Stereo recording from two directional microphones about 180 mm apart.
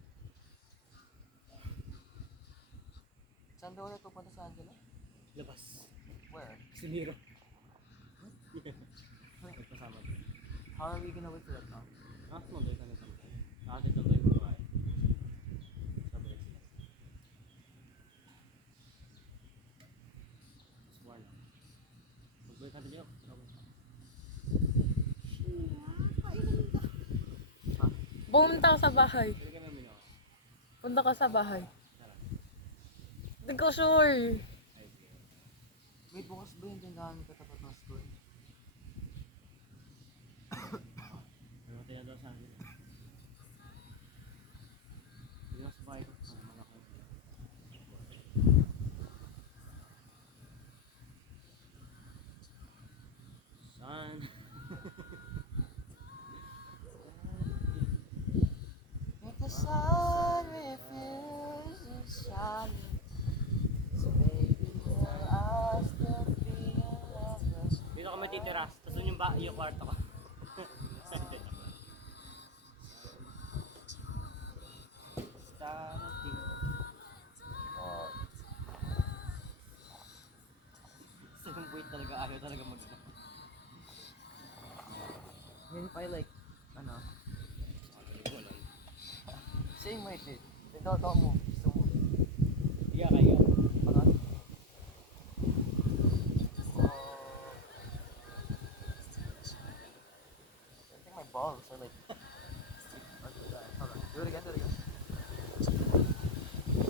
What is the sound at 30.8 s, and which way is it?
A woman's voice, 70° left (ahead or behind).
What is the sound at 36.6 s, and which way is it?
Speech, 15° left (ahead or behind).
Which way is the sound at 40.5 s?
15° left (ahead or behind).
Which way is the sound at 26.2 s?
30° right (ahead or behind).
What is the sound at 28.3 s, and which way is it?
A woman's voice, 70° left (ahead or behind).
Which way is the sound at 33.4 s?
80° left.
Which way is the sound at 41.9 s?
30° right (ahead or behind).